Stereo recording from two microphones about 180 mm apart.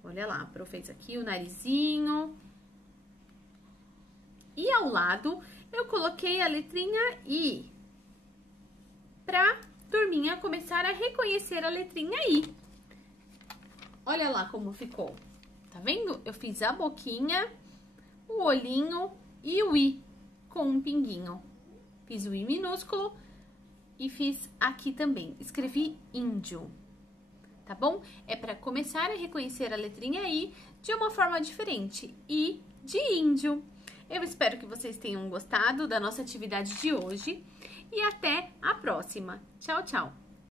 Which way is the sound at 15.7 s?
10° left (ahead or behind).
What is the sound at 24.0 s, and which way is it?
A woman's voice, 10° left (ahead or behind).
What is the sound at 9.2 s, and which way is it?
A woman's voice, 10° right (ahead or behind).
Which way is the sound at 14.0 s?
20° right (ahead or behind).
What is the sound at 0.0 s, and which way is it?
A woman's voice, 10° right (ahead or behind).